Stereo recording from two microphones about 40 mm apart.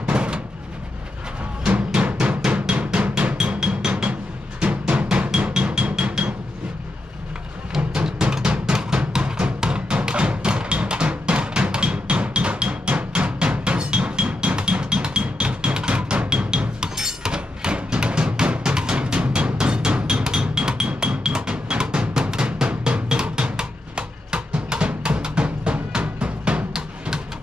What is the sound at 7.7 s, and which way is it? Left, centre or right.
Music, right.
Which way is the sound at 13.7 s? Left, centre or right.
Right.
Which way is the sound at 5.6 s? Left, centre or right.
Right.